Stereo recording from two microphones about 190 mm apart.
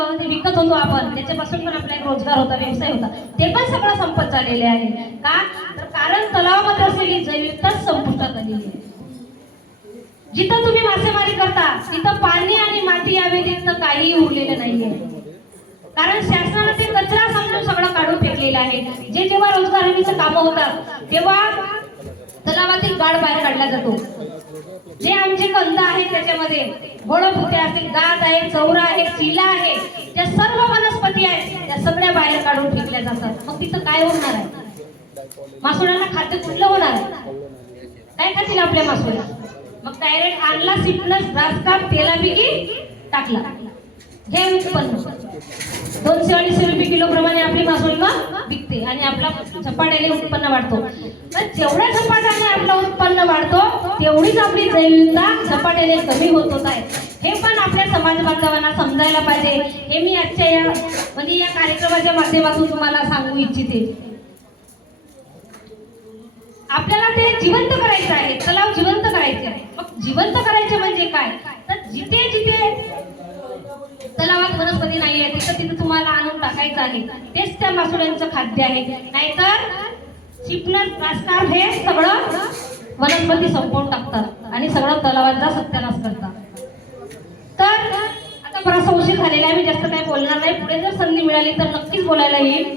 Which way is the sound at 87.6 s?
15° left (ahead or behind).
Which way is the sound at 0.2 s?
15° left (ahead or behind).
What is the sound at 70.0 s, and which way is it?
A woman's voice, 20° left (ahead or behind).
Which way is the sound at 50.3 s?
15° left (ahead or behind).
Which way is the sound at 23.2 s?
15° left (ahead or behind).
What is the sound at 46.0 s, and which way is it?
Speech, 20° left (ahead or behind).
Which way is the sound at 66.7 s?
15° left (ahead or behind).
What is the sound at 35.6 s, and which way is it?
A woman's voice, 15° left (ahead or behind).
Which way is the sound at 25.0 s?
15° left (ahead or behind).